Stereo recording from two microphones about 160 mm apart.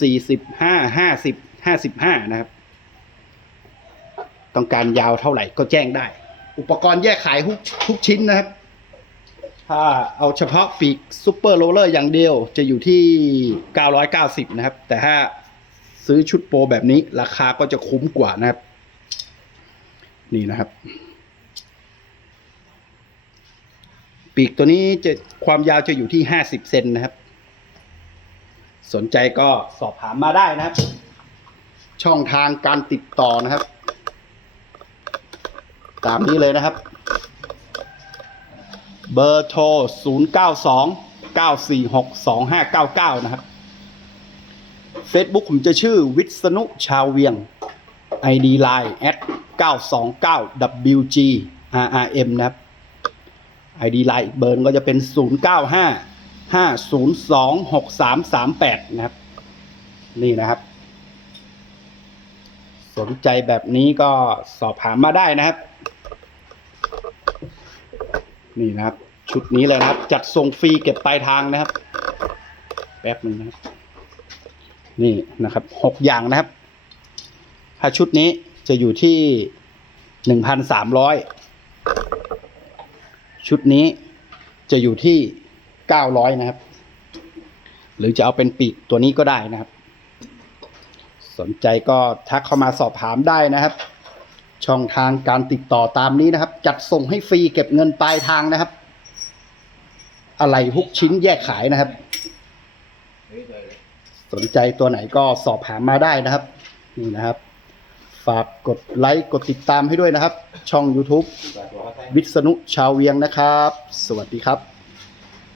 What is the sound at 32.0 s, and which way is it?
A man's voice, 90° left.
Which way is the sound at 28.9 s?
90° left.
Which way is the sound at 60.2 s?
35° left (ahead or behind).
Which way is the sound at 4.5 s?
55° left (ahead or behind).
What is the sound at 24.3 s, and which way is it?
A man's voice, 70° left (ahead or behind).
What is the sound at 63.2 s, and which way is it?
A man's voice, 40° left (ahead or behind).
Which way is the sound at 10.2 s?
70° left (ahead or behind).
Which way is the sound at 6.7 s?
90° left.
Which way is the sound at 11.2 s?
65° left (ahead or behind).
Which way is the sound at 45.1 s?
30° left (ahead or behind).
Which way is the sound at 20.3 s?
90° left.